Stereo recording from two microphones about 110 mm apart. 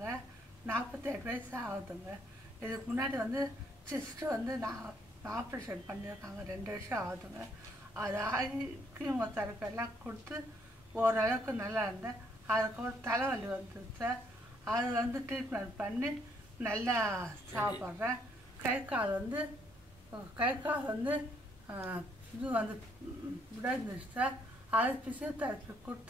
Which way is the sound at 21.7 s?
15° right (ahead or behind).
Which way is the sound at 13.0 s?
20° right (ahead or behind).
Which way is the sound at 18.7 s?
15° right (ahead or behind).